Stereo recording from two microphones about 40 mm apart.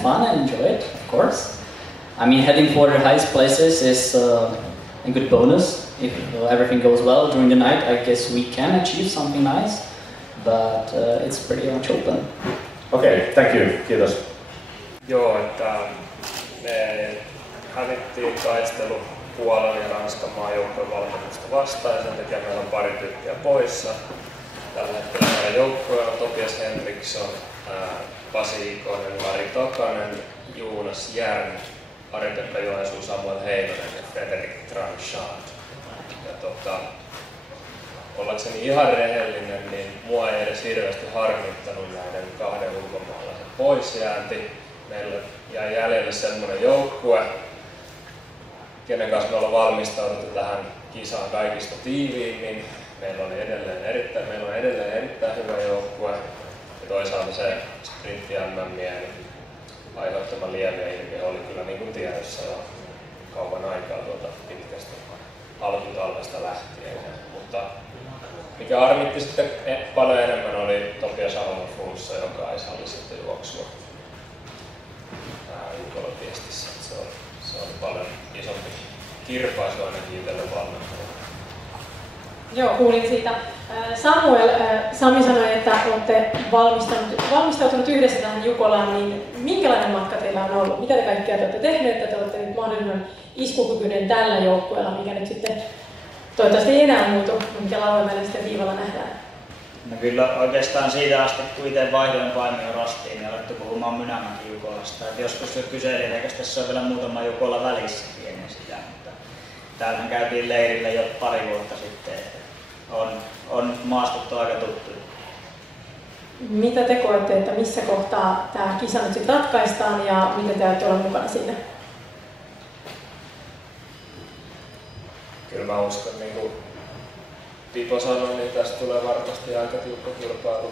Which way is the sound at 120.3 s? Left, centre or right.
Left.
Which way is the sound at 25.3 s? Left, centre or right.
Centre.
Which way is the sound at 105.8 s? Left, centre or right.
Centre.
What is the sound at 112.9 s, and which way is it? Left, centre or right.
A man's voice, centre.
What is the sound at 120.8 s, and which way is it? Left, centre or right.
A man's voice, centre.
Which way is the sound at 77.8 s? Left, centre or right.
Centre.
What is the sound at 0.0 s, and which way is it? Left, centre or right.
A man's voice, centre.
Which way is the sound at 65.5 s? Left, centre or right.
Centre.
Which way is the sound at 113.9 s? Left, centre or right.
Centre.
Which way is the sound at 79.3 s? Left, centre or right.
Centre.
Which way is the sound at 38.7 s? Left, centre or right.
Centre.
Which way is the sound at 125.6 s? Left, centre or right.
Centre.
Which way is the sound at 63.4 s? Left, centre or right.
Centre.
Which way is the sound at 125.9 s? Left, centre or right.
Centre.